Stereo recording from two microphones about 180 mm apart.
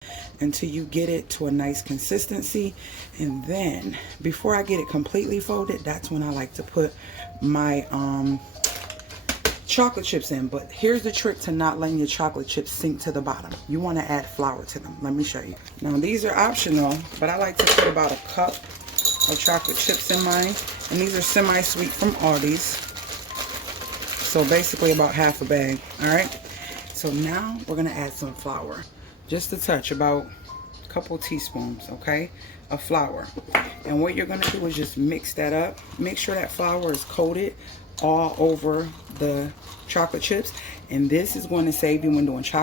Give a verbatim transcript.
until you get it to a nice consistency. And then before I get it completely folded, that's when I like to put my um chocolate chips in. But here's the trick to not letting your chocolate chips sink to the bottom. You want to add flour to them. Let me show you. Now these are optional, but I like to put about a cup of chocolate chips in mine, and these are semi-sweet from Aldi's, so basically about half a bag. All right, so now we're gonna add some flour, just a touch, about a couple teaspoons, okay, of flour. And what you're gonna do is just mix that up. Make sure that flour is coated all over the chocolate chips, and this is going to save you when doing chocolate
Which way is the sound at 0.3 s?
45° right (ahead or behind).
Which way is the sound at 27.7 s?
45° right (ahead or behind).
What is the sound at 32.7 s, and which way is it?
Speech, 55° left (ahead or behind).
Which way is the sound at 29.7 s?
50° left (ahead or behind).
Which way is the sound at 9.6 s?
40° right (ahead or behind).